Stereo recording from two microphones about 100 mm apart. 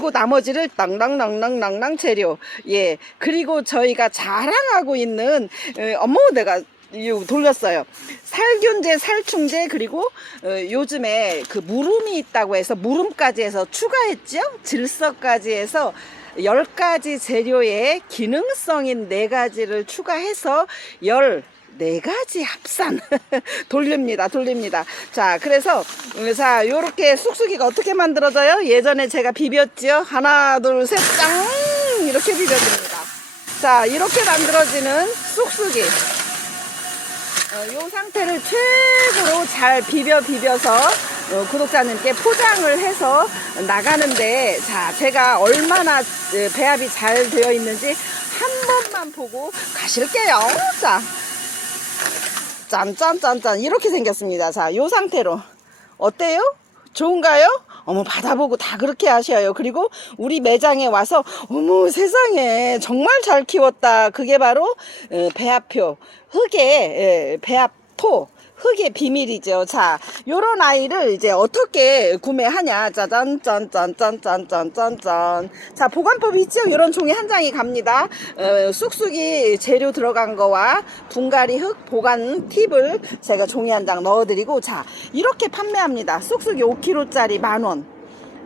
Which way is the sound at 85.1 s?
35° left (ahead or behind).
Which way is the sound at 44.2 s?
15° left (ahead or behind).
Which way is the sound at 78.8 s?
25° left (ahead or behind).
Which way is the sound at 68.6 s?
40° left (ahead or behind).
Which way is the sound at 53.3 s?
30° left (ahead or behind).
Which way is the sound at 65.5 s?
70° left (ahead or behind).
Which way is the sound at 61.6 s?
65° left (ahead or behind).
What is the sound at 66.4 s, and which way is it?
Speech, 45° left (ahead or behind).